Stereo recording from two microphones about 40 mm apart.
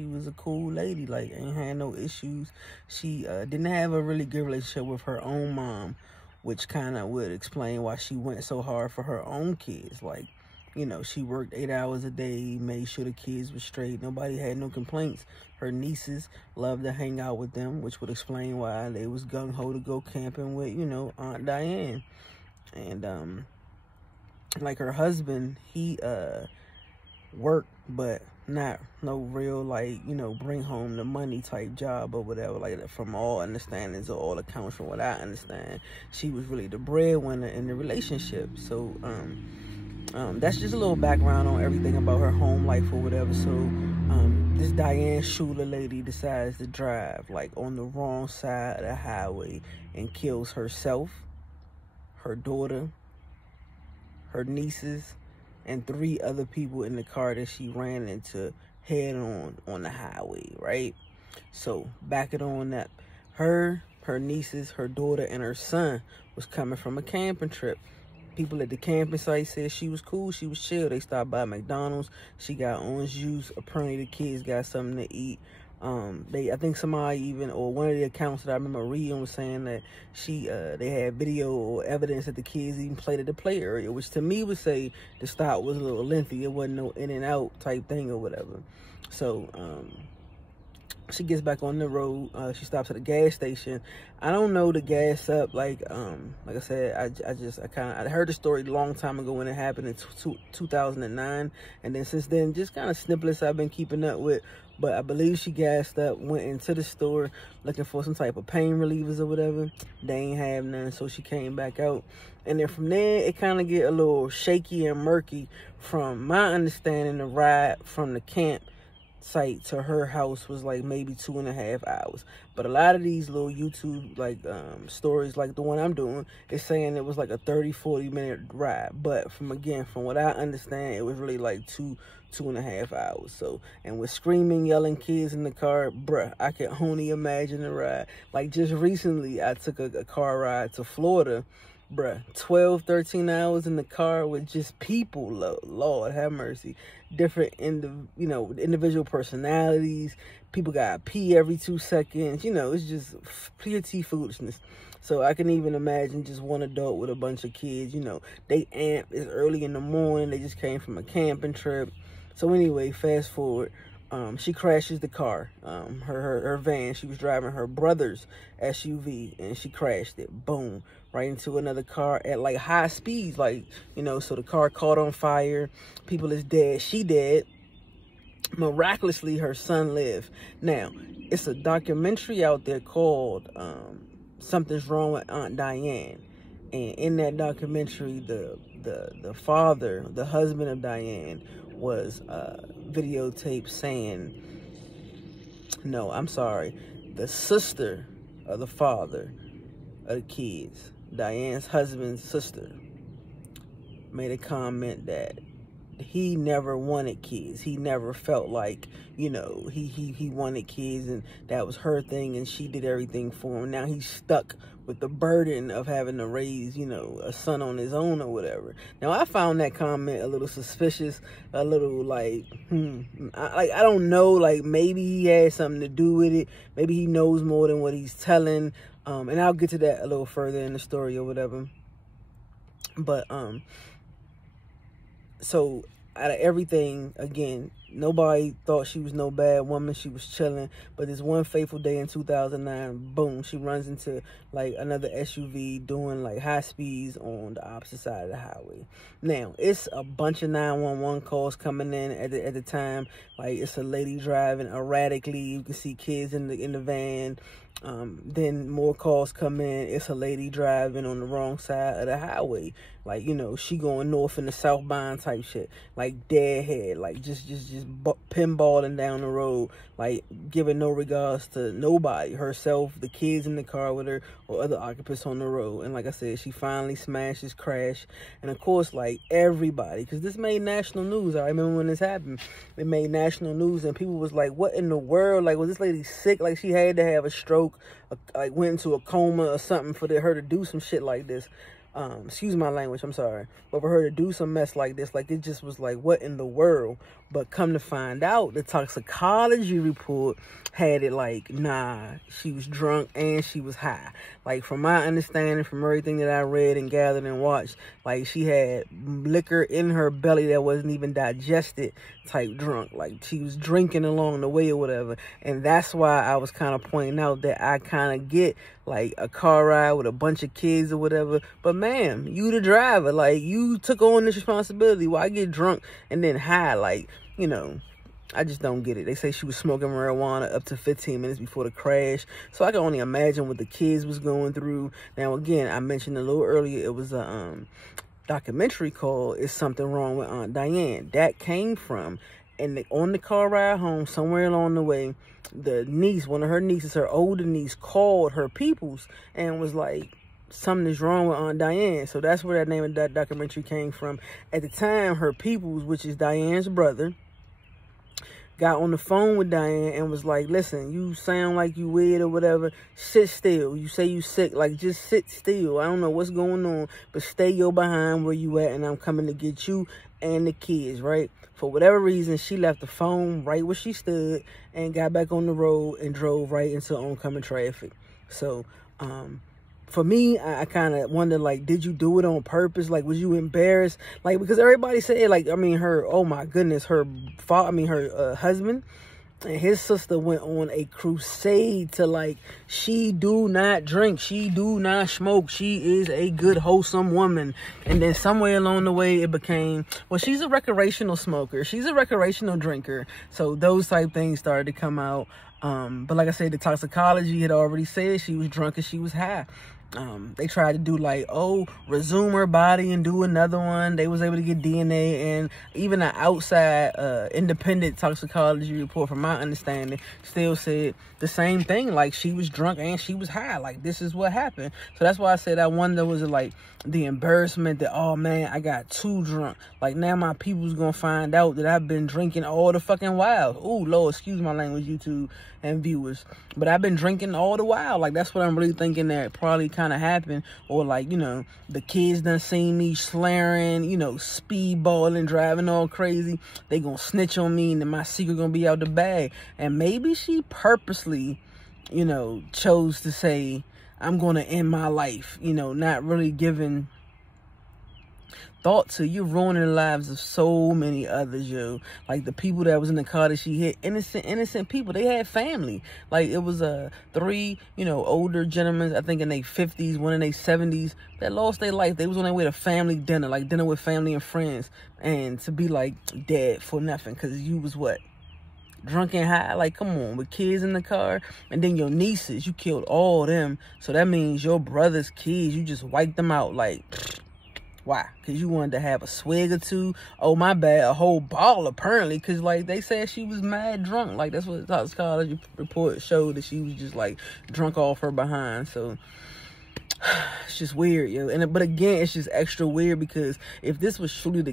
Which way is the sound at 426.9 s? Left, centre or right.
Centre.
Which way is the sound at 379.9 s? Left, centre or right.
Left.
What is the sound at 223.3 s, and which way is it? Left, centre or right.
Speech, left.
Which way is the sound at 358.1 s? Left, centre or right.
Left.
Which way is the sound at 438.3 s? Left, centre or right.
Centre.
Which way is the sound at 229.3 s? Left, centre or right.
Left.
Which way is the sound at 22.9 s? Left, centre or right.
Left.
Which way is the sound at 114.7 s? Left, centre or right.
Left.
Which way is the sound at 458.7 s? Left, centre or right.
Centre.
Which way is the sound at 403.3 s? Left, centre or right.
Left.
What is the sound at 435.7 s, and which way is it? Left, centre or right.
Speech, left.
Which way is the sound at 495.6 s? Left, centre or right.
Left.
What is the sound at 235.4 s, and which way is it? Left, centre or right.
A man's voice, left.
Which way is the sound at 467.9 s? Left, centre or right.
Left.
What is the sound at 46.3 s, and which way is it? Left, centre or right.
Speech, left.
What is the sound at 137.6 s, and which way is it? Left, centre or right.
Speech, left.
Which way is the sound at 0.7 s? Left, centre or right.
Left.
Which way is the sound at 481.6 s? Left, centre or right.
Left.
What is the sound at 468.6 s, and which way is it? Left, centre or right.
Speech, centre.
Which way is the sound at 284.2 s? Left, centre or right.
Left.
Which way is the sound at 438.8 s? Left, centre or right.
Left.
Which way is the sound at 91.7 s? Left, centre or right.
Left.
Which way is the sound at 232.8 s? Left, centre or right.
Left.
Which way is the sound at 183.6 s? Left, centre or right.
Left.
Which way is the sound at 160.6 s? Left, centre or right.
Left.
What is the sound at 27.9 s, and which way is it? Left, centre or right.
Speech, left.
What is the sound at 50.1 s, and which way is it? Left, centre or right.
Speech, left.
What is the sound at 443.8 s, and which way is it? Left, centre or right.
Speech, left.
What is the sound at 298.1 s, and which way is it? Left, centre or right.
Speech, left.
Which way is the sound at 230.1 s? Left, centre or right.
Left.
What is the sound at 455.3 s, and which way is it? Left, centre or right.
Speech, left.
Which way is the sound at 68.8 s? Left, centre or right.
Left.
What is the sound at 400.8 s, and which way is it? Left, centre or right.
Speech, left.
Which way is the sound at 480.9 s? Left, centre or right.
Centre.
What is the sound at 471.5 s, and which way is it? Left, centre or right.
Speech, left.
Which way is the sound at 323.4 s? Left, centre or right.
Left.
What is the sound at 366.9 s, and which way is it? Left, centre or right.
Speech, left.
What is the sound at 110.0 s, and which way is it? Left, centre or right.
Speech, left.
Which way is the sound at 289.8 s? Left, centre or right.
Left.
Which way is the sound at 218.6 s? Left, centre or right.
Centre.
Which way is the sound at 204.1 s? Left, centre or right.
Left.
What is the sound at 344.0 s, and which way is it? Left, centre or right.
Speech, left.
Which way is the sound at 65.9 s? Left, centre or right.
Left.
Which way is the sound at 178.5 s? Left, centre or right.
Centre.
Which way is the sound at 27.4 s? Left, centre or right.
Left.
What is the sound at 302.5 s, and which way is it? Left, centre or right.
Speech, left.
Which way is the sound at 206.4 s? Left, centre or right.
Left.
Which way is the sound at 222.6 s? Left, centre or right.
Left.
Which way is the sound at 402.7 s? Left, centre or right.
Centre.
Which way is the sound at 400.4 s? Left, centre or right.
Centre.